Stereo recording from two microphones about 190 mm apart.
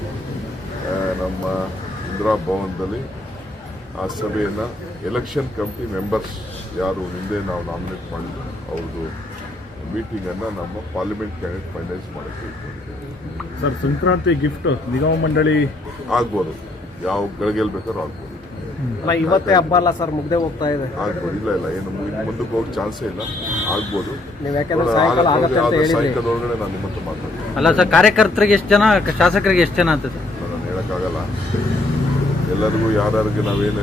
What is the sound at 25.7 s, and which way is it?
A man's voice, 20° left (ahead or behind).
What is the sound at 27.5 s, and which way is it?
Speech, centre (ahead or behind).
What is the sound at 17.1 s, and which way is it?
Speech, centre (ahead or behind).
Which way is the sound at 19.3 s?
20° left (ahead or behind).